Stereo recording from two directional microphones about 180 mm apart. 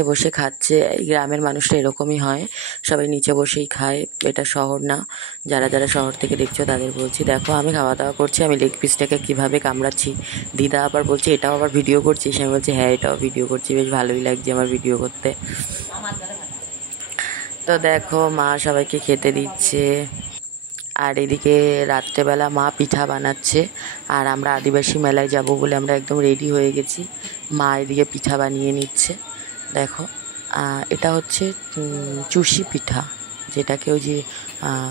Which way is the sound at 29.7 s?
45° right (ahead or behind).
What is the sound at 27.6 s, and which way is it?
Speech, 50° right (ahead or behind).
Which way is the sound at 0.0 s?
40° right (ahead or behind).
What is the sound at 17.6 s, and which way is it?
Speech, 45° right (ahead or behind).